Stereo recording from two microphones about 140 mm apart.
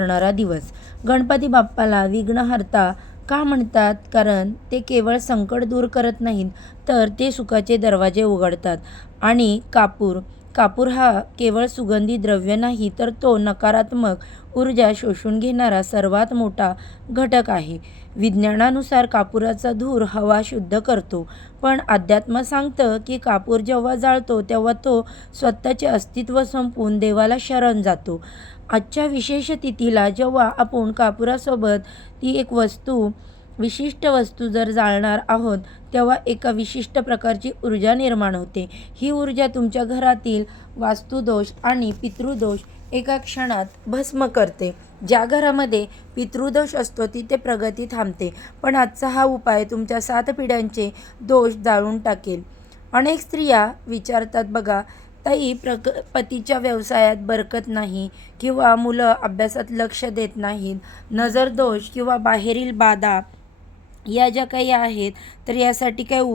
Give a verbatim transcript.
करणारा दिवस. गणपती बाप्पाला विघ्नहर्ता का म्हणतात? कारण ते केवळ संकट दूर करत नाहीत, तर ते सुखाचे दरवाजे उघडतात. आणि कापूर कापूर हा केवळ सुगंधी द्रव्य नाही, तर तो नकारात्मक ऊर्जा शोषून घेणारा सर्वात मोठा घटक आहे. विज्ञानानुसार कापुराचा धूर हवा शुद्ध करतो, पण अध्यात्म सांगतं की कापूर जेव्हा जाळतो तेव्हा तो स्वतःचे अस्तित्व संपवून देवाला शरण जातो. आजच्या विशेष तिथीला जेव्हा आपण कापुरासोबत ती एक वस्तू विशिष्ट वस्तू जर जाळणार आहोत, तेव्हा एका विशिष्ट प्रकारची ऊर्जा निर्माण होते. ही ऊर्जा तुमच्या घरातील वास्तुदोष आणि पितृदोष एका क्षणात भस्म करते. ज्या घरामध्ये पितृदोष असतो तिथे प्रगती थांबते, पण आजचा हा उपाय तुमच्या सात पिढ्यांचे दोष जाळून टाकेल. अनेक स्त्रिया विचारतात, बघा ताई, प्रग पतीच्या व्यवसायात बरकत नाही, किंवा मुलं अभ्यासात लक्ष देत नाहीत, नजर दोष किंवा बाहेरील बाधा या ज्या काही आहेत, तर यासाठी काय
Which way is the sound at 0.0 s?
30° left (ahead or behind).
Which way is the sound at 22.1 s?
40° left (ahead or behind).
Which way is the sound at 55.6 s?
60° left (ahead or behind).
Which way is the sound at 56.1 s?
35° left (ahead or behind).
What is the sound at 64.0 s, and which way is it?
A woman's voice, 40° left (ahead or behind).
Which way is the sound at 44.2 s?
20° left (ahead or behind).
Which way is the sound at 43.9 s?
5° left (ahead or behind).